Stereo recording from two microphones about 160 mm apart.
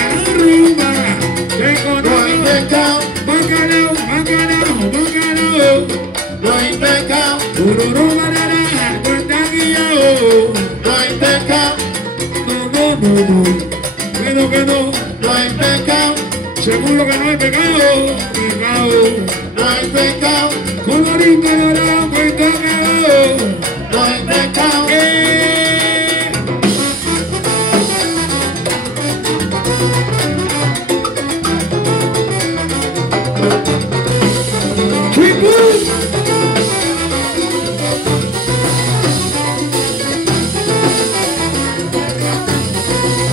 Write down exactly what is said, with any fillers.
Arriba, económico, bacalao, bacalao, bacalao. No hay pecado, tururú, banana, cuentaguillo. No hay pecado, no, no, no, no, pero que no, no hay pecado. Seguro que no hay pecado, pecado. No hay pecado, colorín colorado, cuentaguillo. No hay pecado. Eh.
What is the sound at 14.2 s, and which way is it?
Music, 55° right (ahead or behind).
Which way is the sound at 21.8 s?
55° right (ahead or behind).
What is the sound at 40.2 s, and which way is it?
Music, 60° right (ahead or behind).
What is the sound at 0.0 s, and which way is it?
Music, 55° right (ahead or behind).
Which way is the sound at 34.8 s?
55° right (ahead or behind).